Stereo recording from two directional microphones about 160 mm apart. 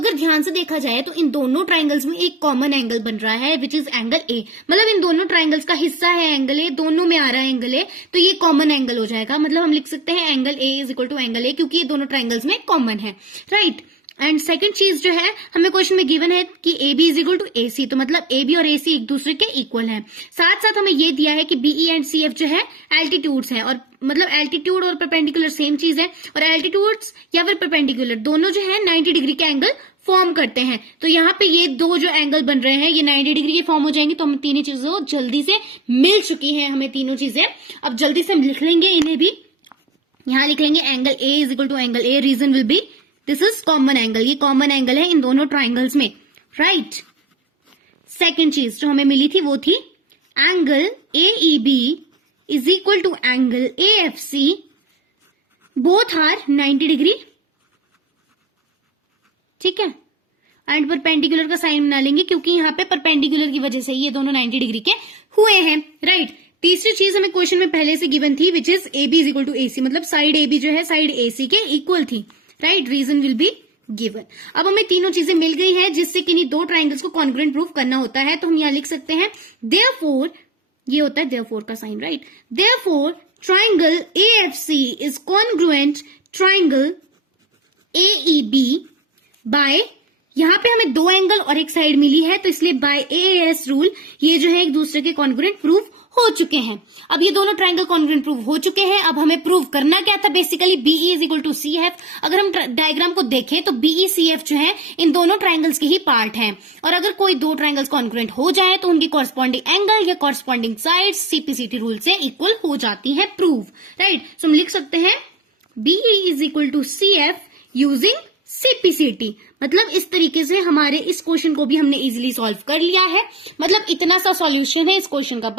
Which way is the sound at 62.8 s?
45° right (ahead or behind).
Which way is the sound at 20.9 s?
60° right (ahead or behind).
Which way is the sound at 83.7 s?
60° right (ahead or behind).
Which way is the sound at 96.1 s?
35° right (ahead or behind).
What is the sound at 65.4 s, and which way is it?
A woman's voice, 55° right (ahead or behind).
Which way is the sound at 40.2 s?
60° right (ahead or behind).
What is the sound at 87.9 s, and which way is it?
A child's voice, 65° right (ahead or behind).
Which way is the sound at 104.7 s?
50° right (ahead or behind).